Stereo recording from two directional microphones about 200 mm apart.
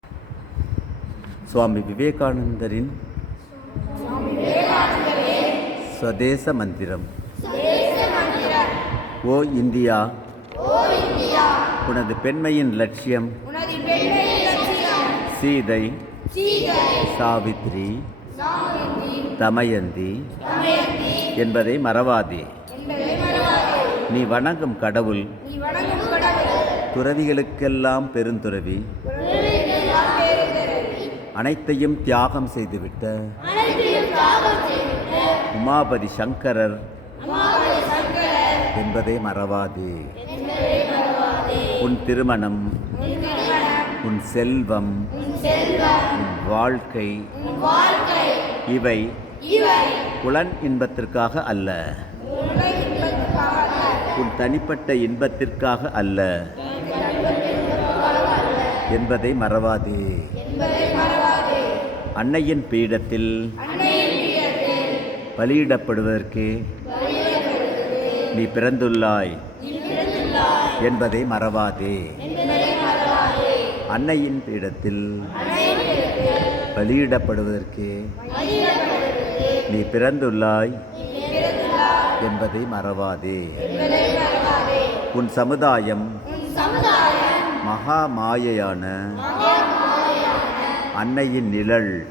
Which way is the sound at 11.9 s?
10° left (ahead or behind).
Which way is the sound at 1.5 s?
10° left (ahead or behind).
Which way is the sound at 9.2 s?
10° left (ahead or behind).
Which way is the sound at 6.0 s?
15° left (ahead or behind).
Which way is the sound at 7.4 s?
15° left (ahead or behind).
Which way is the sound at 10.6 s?
20° left (ahead or behind).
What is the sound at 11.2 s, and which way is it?
Music, 15° left (ahead or behind).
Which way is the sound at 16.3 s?
15° left (ahead or behind).